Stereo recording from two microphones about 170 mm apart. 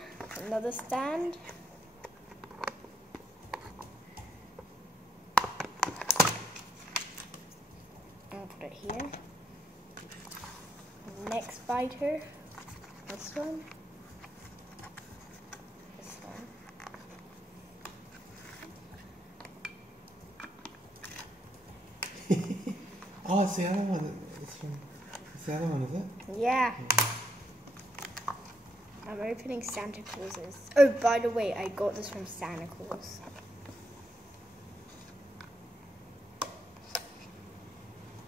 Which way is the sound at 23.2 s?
50° right (ahead or behind).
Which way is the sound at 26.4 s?
5° left (ahead or behind).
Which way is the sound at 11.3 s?
15° right (ahead or behind).